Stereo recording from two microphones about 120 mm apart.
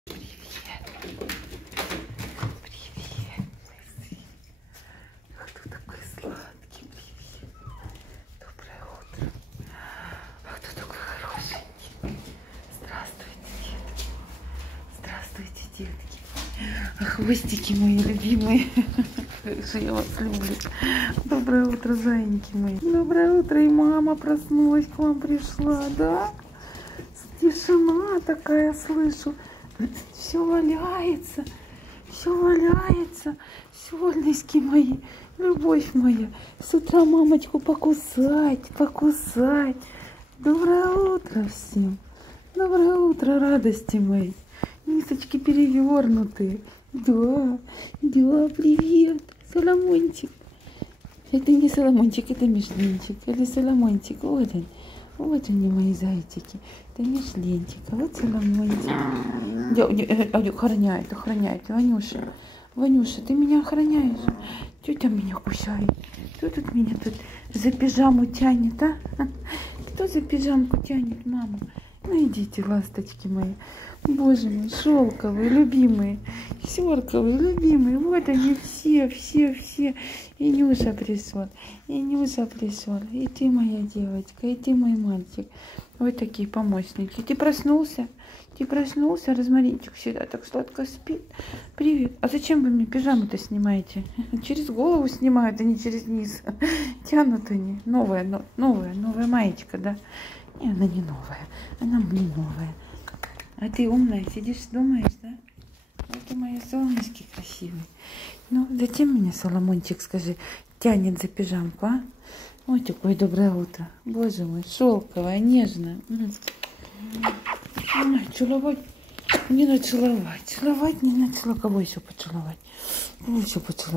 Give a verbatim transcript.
Привет. Привет, Месси. Ах, ты такой сладкий. Привет. Доброе утро. Ах, ты такой хорошенький. Здравствуйте, детки. Здравствуйте, детки. А хвостики мои любимые. Как же я вас люблю. Доброе утро, зайеньки мои. Доброе утро. И мама проснулась, к вам пришла, да? Тишина такая, слышу. Все валяется. Все валяется. Сольнышки мои. Любовь моя. С утра мамочку покусать, покусать. Доброе утро всем. Доброе утро, радости мои. Мисочки перевернутые. Да, да, привет, Соломончик. Это не Соломончик, это Мишленчик. Это Соломончик, вот он. Вот они, мои зайчики. Это Мишленчик, а вот Соломончик. Охраняет, охраняет. Ванюша, Ванюша, ты меня охраняешь? Тетя меня кусает. Кто тут меня тут за пижаму тянет, а? Кто за пижамку тянет, мама? Ну идите, ласточки мои. Боже мой, шелковые, любимые, сёрковые, любимые. Вот они все, все, все. И Нюша пришел, и Нюша пришел. И ты, моя девочка, и ты, мой мальчик. Вот такие помощники. Ты проснулся? Ты проснулся? Розмаринчик всегда так сладко спит. Привет. А зачем вы мне пижаму-то снимаете? Через голову снимают, а не через низ. Тянут они. Новая, новая, новая маечка, да? Не, она не новая. Она не новая. А ты умная, сидишь, думаешь, да? Это мои солнышки красивые. Ну, зачем меня Соломончик, скажи, тянет за пижамку, а? Ой, такое доброе утро. Боже мой, шелковое, нежное. Ой, целовать. Не надо целовать. Целовать не надо целовать. Кого еще поцеловать? Кого еще поцеловать?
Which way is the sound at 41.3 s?
30° left (ahead or behind).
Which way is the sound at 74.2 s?
35° left (ahead or behind).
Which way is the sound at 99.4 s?
20° left (ahead or behind).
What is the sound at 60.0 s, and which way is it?
Speech, 40° left (ahead or behind).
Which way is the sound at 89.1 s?
30° left (ahead or behind).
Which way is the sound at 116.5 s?
60° left (ahead or behind).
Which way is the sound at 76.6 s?
55° left (ahead or behind).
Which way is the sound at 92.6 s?
35° left (ahead or behind).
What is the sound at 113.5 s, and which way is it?
Speech, 15° left (ahead or behind).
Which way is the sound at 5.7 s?
15° left (ahead or behind).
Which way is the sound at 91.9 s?
70° left (ahead or behind).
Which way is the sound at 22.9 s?
15° left (ahead or behind).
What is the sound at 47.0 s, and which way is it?
Speech, 25° left (ahead or behind).